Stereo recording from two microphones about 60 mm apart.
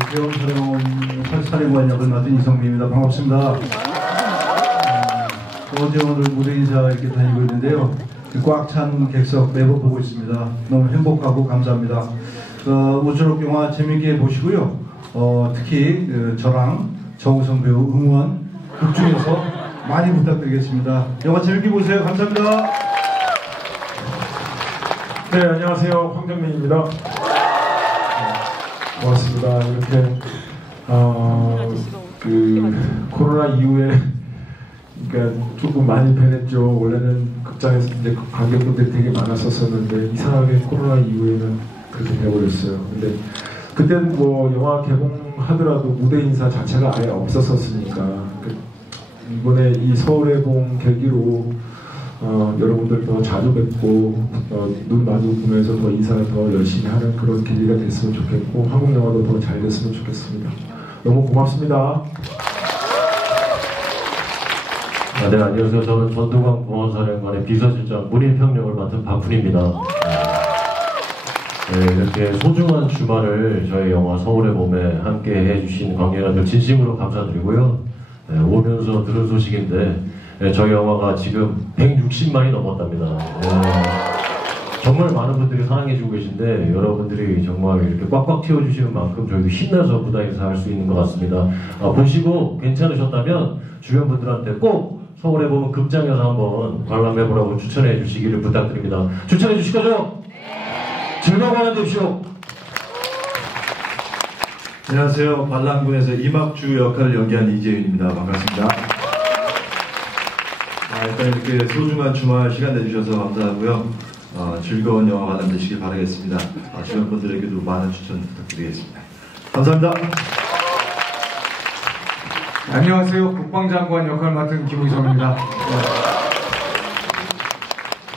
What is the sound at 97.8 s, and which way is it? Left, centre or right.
A man's voice, right.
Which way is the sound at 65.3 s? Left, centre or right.
Right.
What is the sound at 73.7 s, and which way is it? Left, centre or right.
A man's voice, right.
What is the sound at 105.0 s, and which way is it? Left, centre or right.
A man's voice, right.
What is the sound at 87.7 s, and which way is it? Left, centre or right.
A man's voice, right.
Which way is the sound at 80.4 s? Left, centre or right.
Right.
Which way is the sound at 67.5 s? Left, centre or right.
Right.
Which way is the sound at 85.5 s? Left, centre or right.
Right.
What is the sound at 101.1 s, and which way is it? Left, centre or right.
A man's voice, right.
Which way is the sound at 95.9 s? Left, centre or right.
Right.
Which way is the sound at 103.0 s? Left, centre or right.
Left.